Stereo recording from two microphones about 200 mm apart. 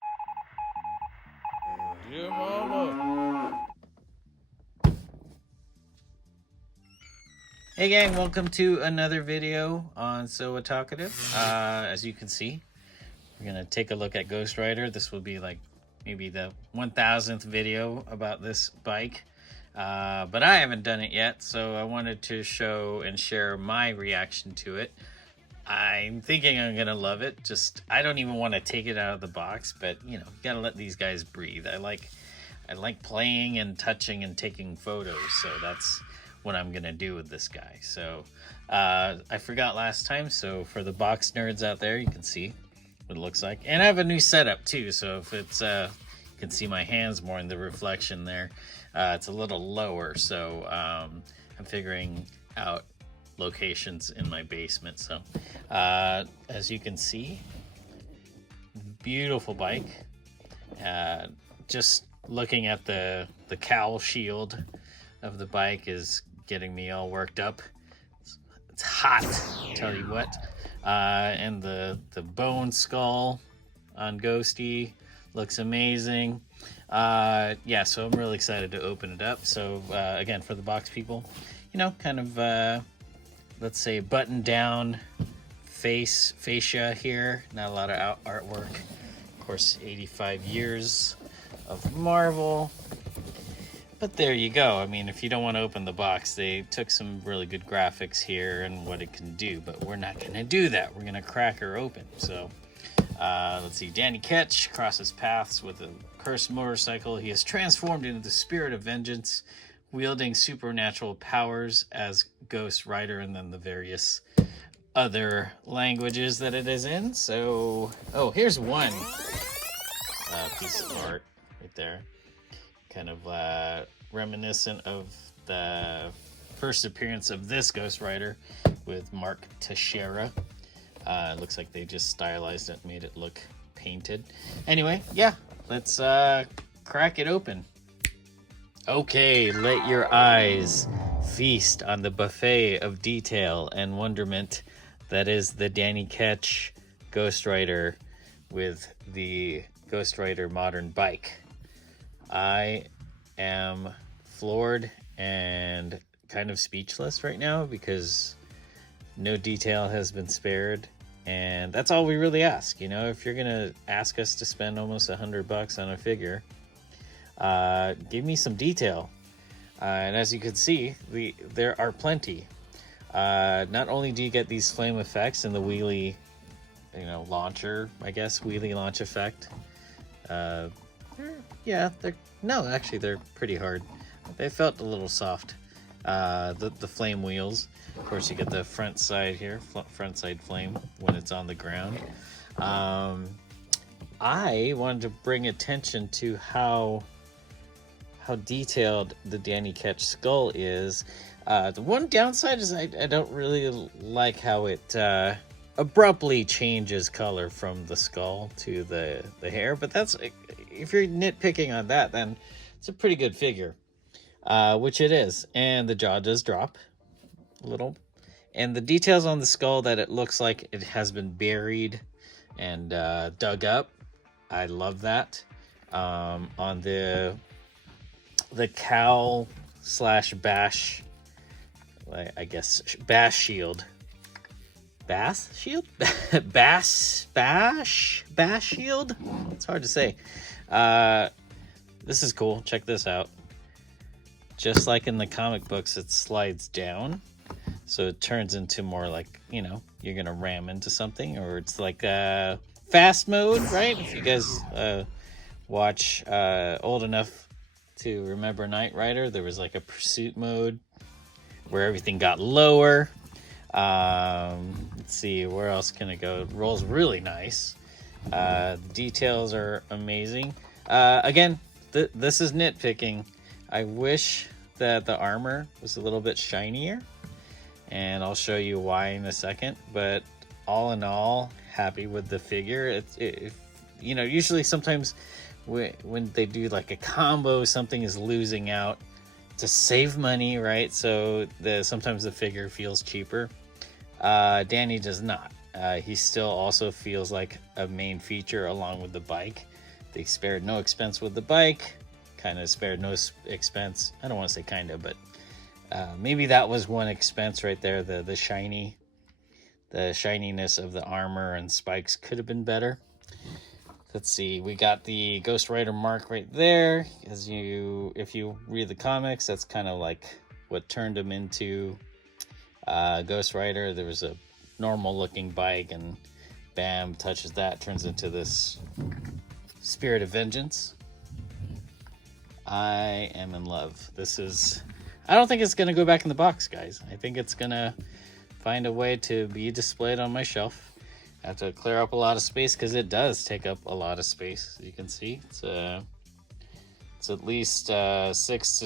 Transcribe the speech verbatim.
Dear mama. Hey gang, welcome to another video on So Talkative. Uh, as you can see, we're gonna take a look at Ghost Rider. This will be like maybe the one thousandth video about this bike. Uh, but I haven't done it yet, so I wanted to show and share my reaction to it. I'm thinking I'm gonna love it. Just I don't even want to take it out of the box, but you know, you gotta let these guys breathe. I like I like playing and touching and taking photos, so that's what I'm gonna do with this guy. So uh, I forgot last time, so for the box nerds out there, you can see what it looks like. And I have a new setup too, so if it's uh, you can see my hands more in the reflection there. Uh, it's a little lower, so um, I'm figuring out locations in my basement. So uh, as you can see, beautiful bike. Uh, just looking at the the cowl shield of the bike is getting me all worked up. It's, it's hot, I'll tell you what. Uh, and the the bone skull on Ghosty looks amazing. Uh, yeah, so I'm really excited to open it up. So uh, again, for the box people, you know, kind of uh, let's say button down face fascia here. Not a lot of out artwork. Of course, eighty-five years of Marvel. But there you go. I mean, if you don't want to open the box, they took some really good graphics here and what it can do. But we're not going to do that. We're going to crack her open. So uh, let's see. Danny Ketch crosses paths with a cursed motorcycle. He has transformed into the spirit of vengeance, wielding supernatural powers as Ghost Rider, and then the various other languages that it is in. So, oh, here's one uh, piece of art right there. Kind of uh, reminiscent of the first appearance of this Ghost Rider with Mark Teixeira. Uh, it looks like they just stylized it, made it look painted. Anyway, yeah, let's uh, crack it open. Okay, let your eyes feast on the buffet of detail and wonderment that is the Danny Ketch Ghost Rider with the Ghost Rider modern bike. I am floored and kind of speechless right now because no detail has been spared, and that's all we really ask. You know, if you're gonna ask us to spend almost a hundred bucks on a figure, uh, give me some detail. Uh, and as you can see, the there are plenty. Uh, not only do you get these flame effects and the wheelie you know, launcher, I guess, wheelie launch effect. Uh, yeah, they're, no, actually they're pretty hard. They felt a little soft. Uh, the, the flame wheels, of course you get the front side here, front side flame when it's on the ground. Um, I wanted to bring attention to how how detailed the Danny Ketch skull is. Uh, the one downside is I, I don't really like how it uh, abruptly changes color from the skull to the, the hair, but that's, if you're nitpicking on that, then it's a pretty good figure. Uh, which it is, and the jaw does drop a little, and the details on the skull that it looks like it has been buried and uh, dug up, I love that. Um, on the the cowl slash bash, I guess bash shield, bass shield, bass bash bash shield. It's hard to say. Uh, this is cool. Check this out. Just like in the comic books, it slides down, so it turns into more like, you know, you're gonna ram into something, or it's like uh, fast mode, right? If you guys uh, watch uh, old enough to remember Knight Rider, there was like a pursuit mode where everything got lower. Um, let's see, where else can it go? It rolls really nice. Uh, the details are amazing. Uh, again, th this is nitpicking. I wish that the armor was a little bit shinier, and I'll show you why in a second, but all in all, happy with the figure. It's, it, you know, usually sometimes when they do like a combo, something is losing out to save money, right? So the sometimes the figure feels cheaper. Uh, Danny does not. Uh, he still also feels like a main feature along with the bike. They spared no expense with the bike. Kind of spared no expense. I don't want to say kind of, but uh, maybe that was one expense right there. The the shiny, the shininess of the armor and spikes could have been better. Let's see. We got the Ghost Rider mark right there. As you, if you read the comics, that's kind of like what turned him into uh, Ghost Rider. There was a normal looking bike, and bam, touches that, turns into this Spirit of Vengeance. I am in love. This is, I don't think it's going to go back in the box, guys. I think it's going to find a way to be displayed on my shelf. I have to clear up a lot of space because it does take up a lot of space. As you can see, it's, uh, it's at least uh, six to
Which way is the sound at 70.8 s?
10° right (ahead or behind).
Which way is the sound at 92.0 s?
5° right (ahead or behind).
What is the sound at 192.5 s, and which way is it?
Speech, 20° right (ahead or behind).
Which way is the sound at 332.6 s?
20° right (ahead or behind).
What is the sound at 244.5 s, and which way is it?
Speech, 5° right (ahead or behind).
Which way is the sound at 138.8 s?
15° right (ahead or behind).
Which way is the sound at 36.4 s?
10° right (ahead or behind).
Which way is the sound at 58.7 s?
5° right (ahead or behind).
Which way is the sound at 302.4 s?
15° right (ahead or behind).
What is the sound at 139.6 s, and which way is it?
Speech, 15° right (ahead or behind).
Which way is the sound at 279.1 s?
10° right (ahead or behind).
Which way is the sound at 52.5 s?
10° right (ahead or behind).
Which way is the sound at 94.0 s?
5° right (ahead or behind).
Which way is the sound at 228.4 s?
15° right (ahead or behind).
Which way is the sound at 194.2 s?
15° right (ahead or behind).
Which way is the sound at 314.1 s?
20° right (ahead or behind).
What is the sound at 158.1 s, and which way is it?
Speech, 5° left (ahead or behind).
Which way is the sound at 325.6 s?
15° right (ahead or behind).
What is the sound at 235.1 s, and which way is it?
Speech, 10° right (ahead or behind).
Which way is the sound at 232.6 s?
10° right (ahead or behind).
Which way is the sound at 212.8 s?
25° right (ahead or behind).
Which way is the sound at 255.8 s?
10° right (ahead or behind).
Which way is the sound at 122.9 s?
15° right (ahead or behind).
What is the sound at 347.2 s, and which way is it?
Speech, 15° right (ahead or behind).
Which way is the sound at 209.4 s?
15° right (ahead or behind).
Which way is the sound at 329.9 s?
15° right (ahead or behind).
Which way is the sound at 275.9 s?
15° right (ahead or behind).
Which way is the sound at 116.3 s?
5° right (ahead or behind).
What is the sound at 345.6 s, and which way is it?
Speech, 25° right (ahead or behind).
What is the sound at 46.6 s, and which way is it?
Speech, 10° right (ahead or behind).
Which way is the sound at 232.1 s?
15° right (ahead or behind).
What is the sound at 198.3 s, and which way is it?
Speech, 20° right (ahead or behind).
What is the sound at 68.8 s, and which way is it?
Speech, 10° right (ahead or behind).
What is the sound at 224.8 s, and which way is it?
Speech, 15° right (ahead or behind).